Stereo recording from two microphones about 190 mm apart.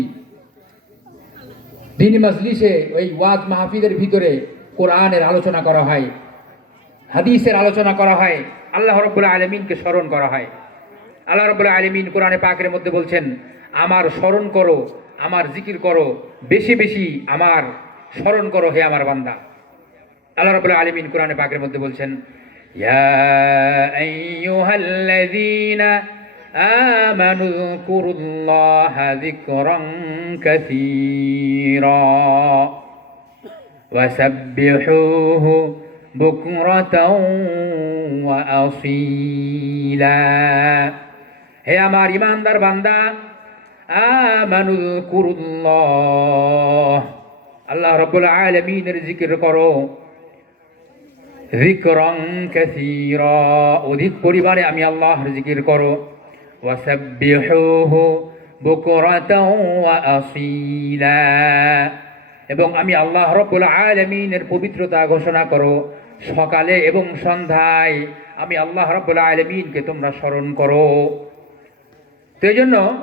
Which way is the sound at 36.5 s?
60° right (ahead or behind).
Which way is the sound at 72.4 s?
55° right (ahead or behind).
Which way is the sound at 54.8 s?
55° right (ahead or behind).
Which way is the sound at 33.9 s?
55° right (ahead or behind).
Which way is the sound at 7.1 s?
50° right (ahead or behind).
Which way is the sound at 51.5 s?
55° right (ahead or behind).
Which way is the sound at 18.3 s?
60° right (ahead or behind).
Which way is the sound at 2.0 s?
50° right (ahead or behind).